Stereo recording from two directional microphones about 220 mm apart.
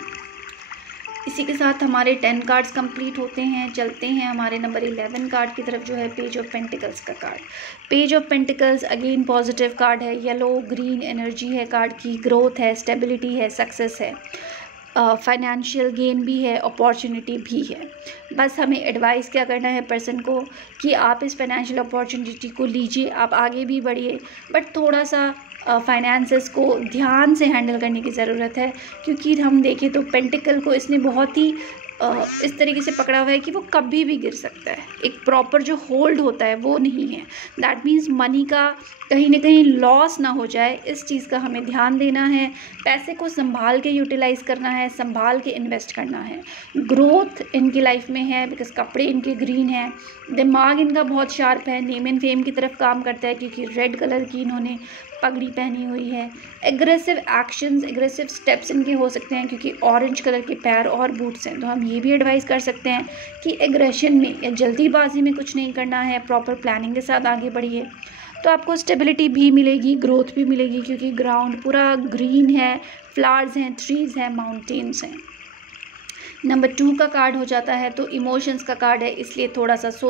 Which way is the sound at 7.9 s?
50° right (ahead or behind).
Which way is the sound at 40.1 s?
45° right (ahead or behind).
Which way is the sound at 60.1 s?
45° right (ahead or behind).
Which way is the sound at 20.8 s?
45° right (ahead or behind).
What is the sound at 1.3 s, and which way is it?
A woman's voice, 50° right (ahead or behind).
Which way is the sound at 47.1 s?
40° right (ahead or behind).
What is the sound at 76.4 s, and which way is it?
Speech, 45° right (ahead or behind).